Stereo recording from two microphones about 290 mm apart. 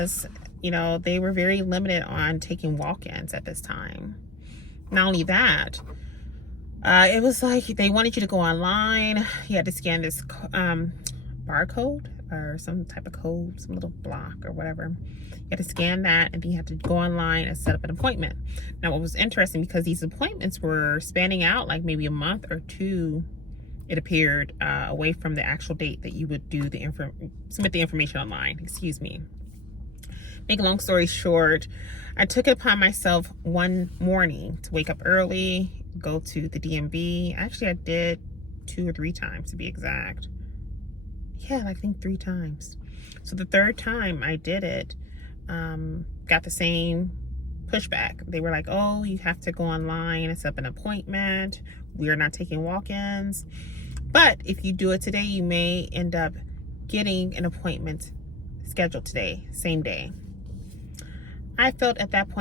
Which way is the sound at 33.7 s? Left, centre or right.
Right.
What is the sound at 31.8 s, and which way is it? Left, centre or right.
Speech, centre.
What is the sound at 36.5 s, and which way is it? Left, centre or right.
Speech, centre.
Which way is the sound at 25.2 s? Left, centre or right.
Right.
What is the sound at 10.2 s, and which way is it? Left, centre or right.
A woman's voice, right.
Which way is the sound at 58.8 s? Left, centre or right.
Centre.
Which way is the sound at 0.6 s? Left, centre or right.
Centre.